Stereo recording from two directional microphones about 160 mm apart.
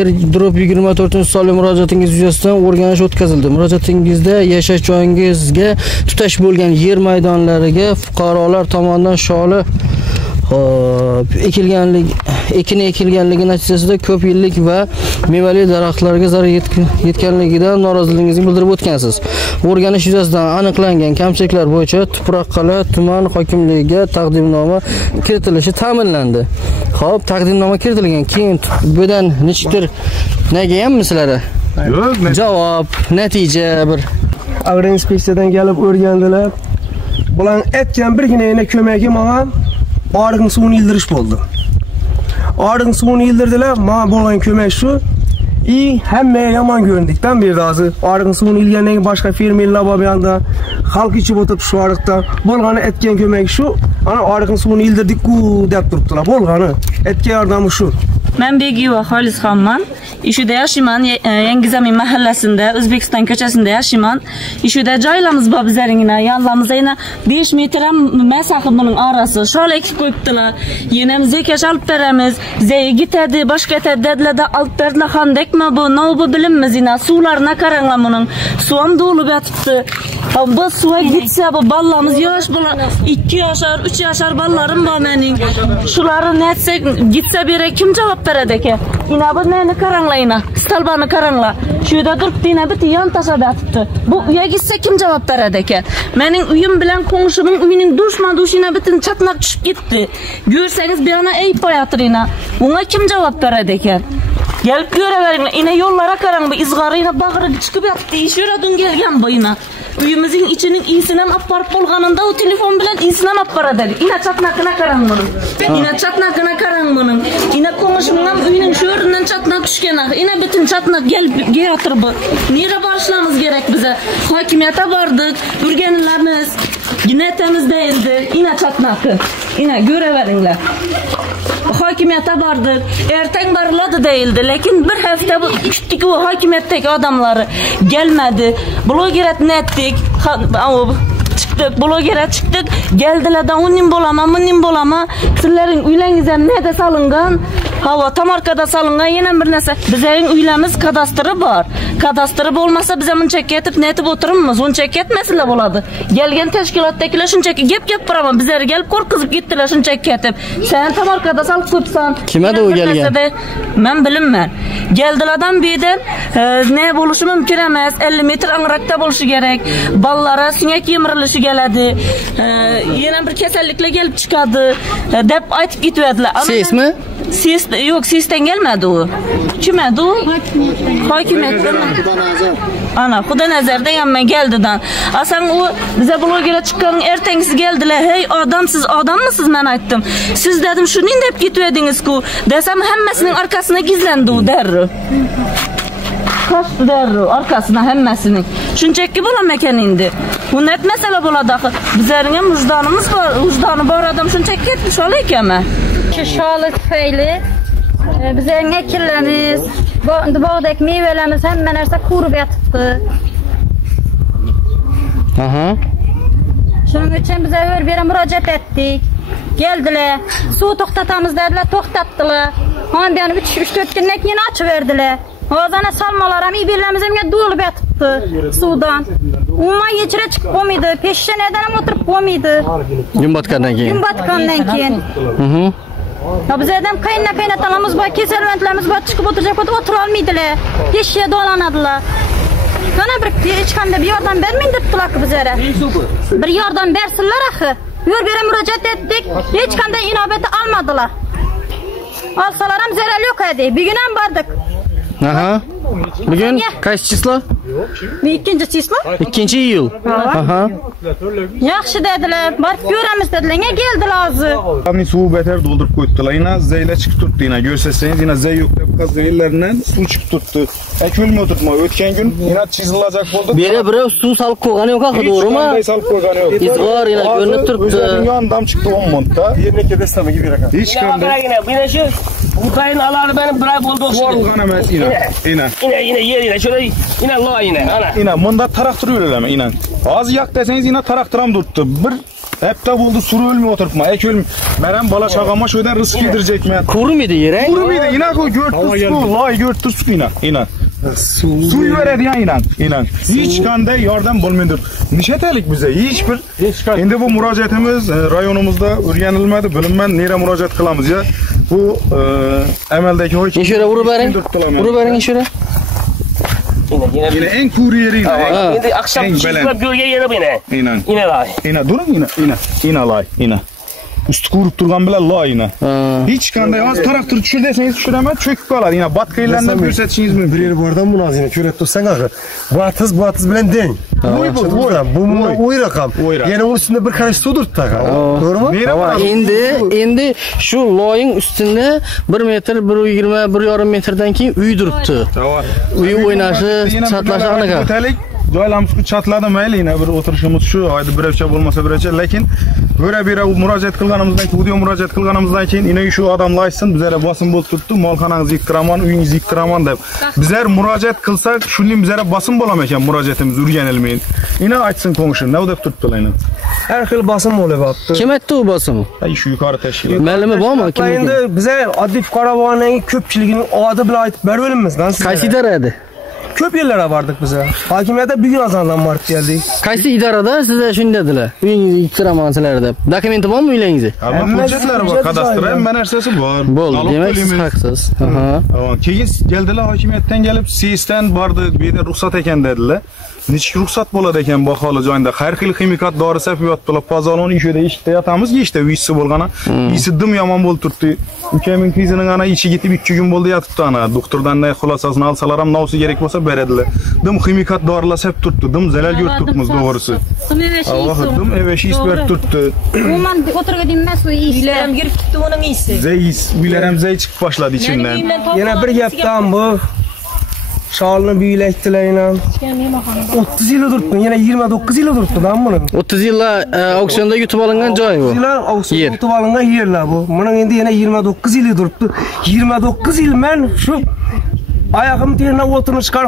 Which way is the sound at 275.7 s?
45° right (ahead or behind).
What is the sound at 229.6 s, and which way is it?
A woman's voice, 15° right (ahead or behind).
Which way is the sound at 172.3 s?
90° left.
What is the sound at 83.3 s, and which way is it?
A woman's voice, 45° right (ahead or behind).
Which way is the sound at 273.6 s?
5° right (ahead or behind).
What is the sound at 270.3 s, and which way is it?
Speech, 40° right (ahead or behind).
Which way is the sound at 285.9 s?
45° left (ahead or behind).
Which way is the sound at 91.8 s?
5° right (ahead or behind).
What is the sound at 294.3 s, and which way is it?
Speech, 30° right (ahead or behind).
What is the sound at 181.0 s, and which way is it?
Speech, 10° left (ahead or behind).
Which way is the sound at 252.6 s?
10° right (ahead or behind).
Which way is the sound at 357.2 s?
50° left (ahead or behind).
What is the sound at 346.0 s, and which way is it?
Speech, centre (ahead or behind).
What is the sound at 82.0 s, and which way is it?
Speech, 60° right (ahead or behind).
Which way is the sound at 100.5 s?
90° left.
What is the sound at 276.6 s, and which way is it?
A man's voice, 10° right (ahead or behind).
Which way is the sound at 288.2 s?
20° right (ahead or behind).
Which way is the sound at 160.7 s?
Centre (ahead or behind).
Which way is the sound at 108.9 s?
90° left.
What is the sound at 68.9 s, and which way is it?
Speech, 30° right (ahead or behind).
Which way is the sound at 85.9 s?
5° right (ahead or behind).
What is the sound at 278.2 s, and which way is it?
Speech, 30° right (ahead or behind).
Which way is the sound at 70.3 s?
90° left.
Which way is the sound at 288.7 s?
35° right (ahead or behind).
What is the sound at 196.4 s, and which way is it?
Speech, 15° left (ahead or behind).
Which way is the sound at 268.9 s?
50° right (ahead or behind).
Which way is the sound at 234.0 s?
15° right (ahead or behind).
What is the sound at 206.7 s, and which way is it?
A woman's voice, 5° right (ahead or behind).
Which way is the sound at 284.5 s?
90° right.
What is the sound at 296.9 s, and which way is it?
A man's voice, 10° right (ahead or behind).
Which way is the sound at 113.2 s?
Centre (ahead or behind).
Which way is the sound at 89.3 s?
15° right (ahead or behind).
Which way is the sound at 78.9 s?
25° right (ahead or behind).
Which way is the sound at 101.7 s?
Centre (ahead or behind).